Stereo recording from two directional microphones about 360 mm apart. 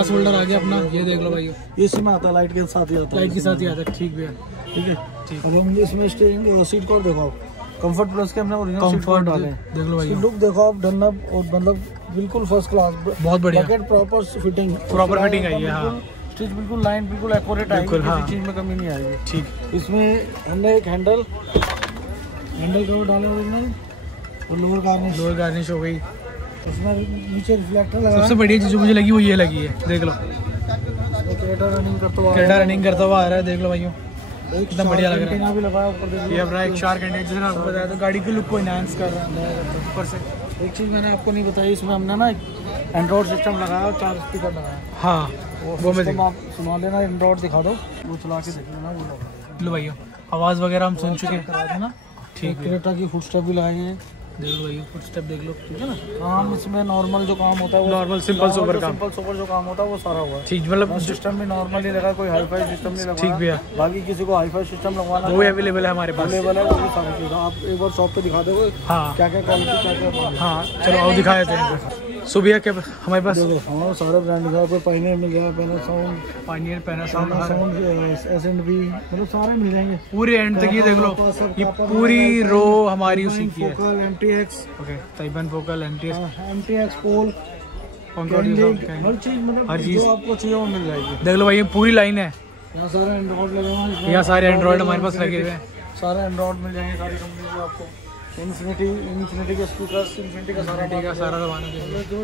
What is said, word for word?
Holder आ गया अपना, ये देख लो भाई, इसी में आता है, लाइट के साथ ही आता है, लाइट के साथ ही आता है। ठीक भैया, ठीक है, ठीक। अब हम इसमें स्टीयरिंग सीट कवर देखो, कंफर्ट प्लस के हमने ओरिजिनल कंफर्ट वाले देख लो भाई, लुक देखो आप, डनलप और मतलब बिल्कुल फर्स्ट क्लास, बहुत बढ़िया, bucket proper fitting, proper fitting आई है। हाँ, स्टिच बिल्कुल लाइन बिल्कुल एक्यूरेट आएगी, किसी चीज में कमी नहीं आएगी। ठीक, इसमें हमने एक हैंडल हैंडल कवर डाले ओरिजिनल, और लोअर गार्निश, लोअर गार्निश हो गई। उसमें नीचे रिफ्लेक्टर लगा। सबसे बढ़िया चीज जो मुझे लगी वो ये लगी है, देख लो, क्रेटा रनिंग करता हुआ क्रेटा रनिंग करता हुआ आ रहा है, देख लो भाइयों, एकदम बढ़िया लग रहा है। भी लगाया ऊपर, ये अपना एक शार्क एंटीना, जैसे आपको बताया था, गाड़ी के लुक को एनहांस कर रहा है ऊपर से। एक चीज़ मैंने आपको नहीं बताई, इसमें हमने ना एंड्रॉइड सिस्टम लगाया और चार स्पीकर लगाया। हाँ, वो मैं आप सुना लेना, एंड्रॉइड दिखा दो, वो चला के देख लेना। वो लो भैया, आवाज़ वगैरह हम सुन चुके हैं ना। ठीक है, क्रेटा की फुट स्टेप भी लगाई है, देख लो भैया, फुट स्टेप देख लो। ठीक है ना, काम इसमें नॉर्मल जो काम होता है, नॉर्मल सिंपल सोबर काम, सिंपल सोबर जो काम होता है वो सारा हुआ है। ठीक, मतलब सिस्टम भी नॉर्मल ही लगा, कोई हाई फाई सिस्टम नहीं लगा। ठीक भैया, बाकी किसी को हाई फाई सिस्टम लगवाना वो अवेलेबल है हमारे पास, अवेलेबल है, वो भी सारी चीज़ आप एक बार शॉप पे दिखा दोगे। हाँ, क्या क्या क्वालिटी, क्या क्या। हाँ, चलो आओ दिखाए थे। सो भैया क्या हमारे पास हमारे सारे ब्रांड दिखा, कोई पायनियर मिल गया, Panasonic, Pioneer, Panasonic, S and B, मतलब सारे मिल जाएंगे पूरे एंड तक। ये देख लो, ये पूरी रो हमारी उसी की है। Focal, M T x, okay, Taiwan focal, M T x, M T x पोल, हर चीज, मतलब हर चीज आपको चाहिए वो मिल जाएगी। देख लो भाई, ये पूरी लाइन है, यहाँ सारे एंड्रॉइड लगे हुए हैं, यहाँ सारे एंड्रॉइड हमारे पास लगे हुए हैं, सारे एंड्रॉइड मिल जाएंगे सारी कंपनी को आपको। इन्फिनिटी इन्फिनिटी के स्पीकर, इन्फिनिटी का सारा का सारा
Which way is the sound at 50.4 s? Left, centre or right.
Centre.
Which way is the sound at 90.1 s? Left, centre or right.
Centre.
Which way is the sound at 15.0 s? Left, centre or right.
Centre.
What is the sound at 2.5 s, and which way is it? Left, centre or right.
Speech, right.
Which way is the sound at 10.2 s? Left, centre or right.
Centre.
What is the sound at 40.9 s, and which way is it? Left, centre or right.
Speech, right.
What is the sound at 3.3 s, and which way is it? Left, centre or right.
Speech, centre.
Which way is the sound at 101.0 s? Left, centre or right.
Centre.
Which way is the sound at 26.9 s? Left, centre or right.
Right.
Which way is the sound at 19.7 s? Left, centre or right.
Centre.